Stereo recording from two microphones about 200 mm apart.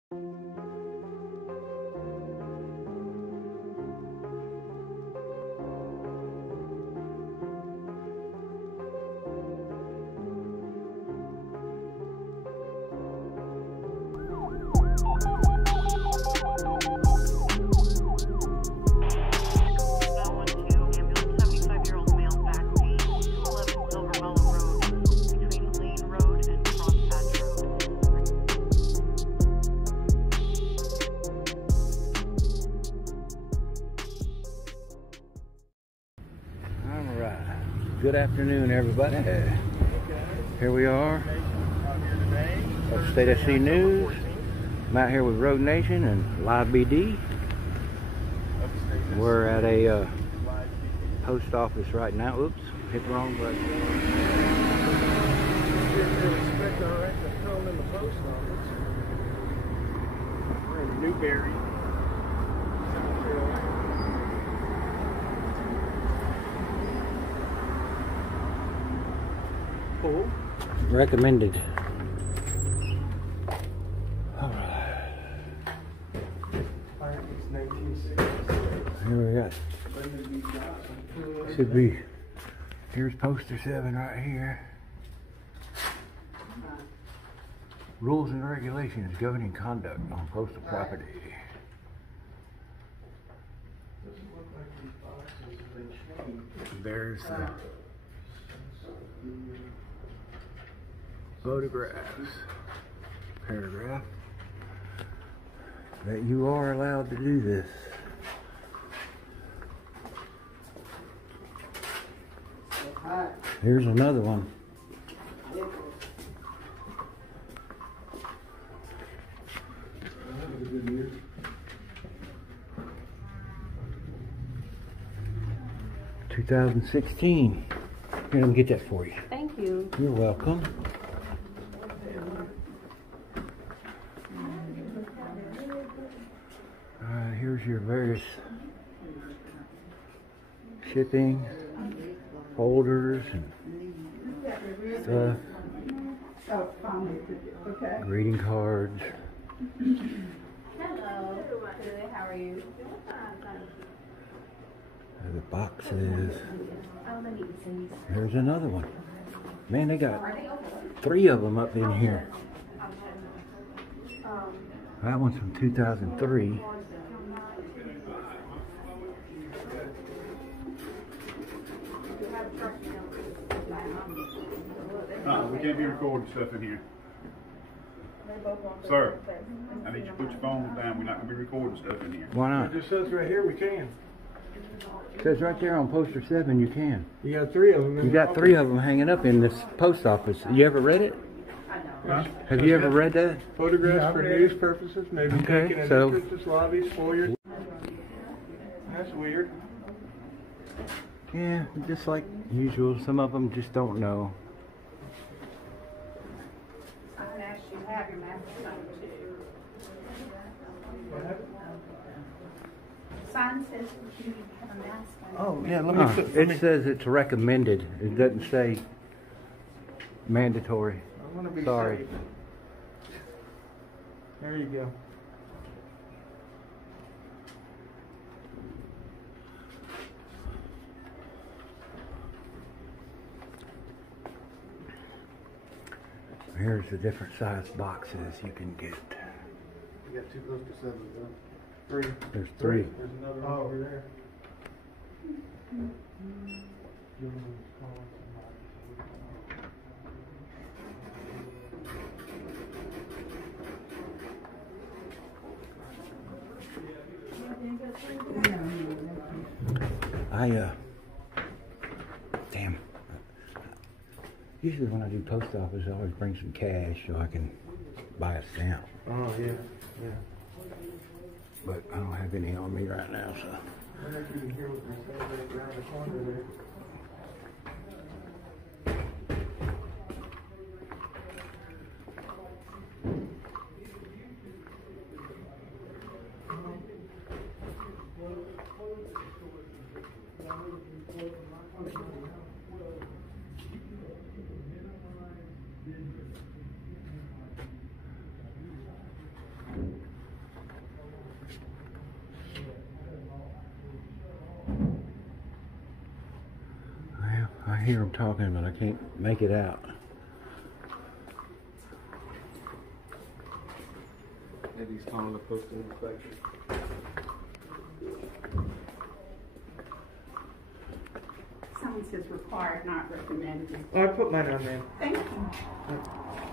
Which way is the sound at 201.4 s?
15° left (ahead or behind).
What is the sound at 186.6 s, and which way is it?
Speech, 15° right (ahead or behind).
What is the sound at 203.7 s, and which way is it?
Speech, 15° left (ahead or behind).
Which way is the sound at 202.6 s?
30° left (ahead or behind).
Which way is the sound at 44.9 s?
Centre (ahead or behind).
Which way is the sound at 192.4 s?
Centre (ahead or behind).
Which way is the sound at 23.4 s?
Centre (ahead or behind).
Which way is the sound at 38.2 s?
20° left (ahead or behind).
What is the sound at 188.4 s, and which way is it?
Speech, 20° left (ahead or behind).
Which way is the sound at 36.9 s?
10° left (ahead or behind).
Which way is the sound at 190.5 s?
30° left (ahead or behind).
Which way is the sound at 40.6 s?
5° left (ahead or behind).